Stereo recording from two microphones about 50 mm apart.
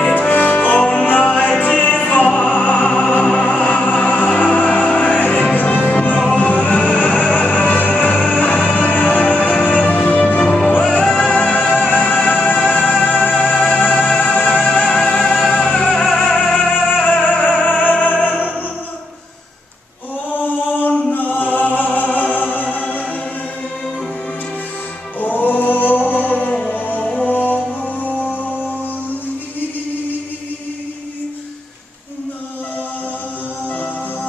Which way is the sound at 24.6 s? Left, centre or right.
Left.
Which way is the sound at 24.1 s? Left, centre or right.
Left.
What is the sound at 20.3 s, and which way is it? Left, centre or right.
Music, left.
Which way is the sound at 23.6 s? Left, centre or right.
Centre.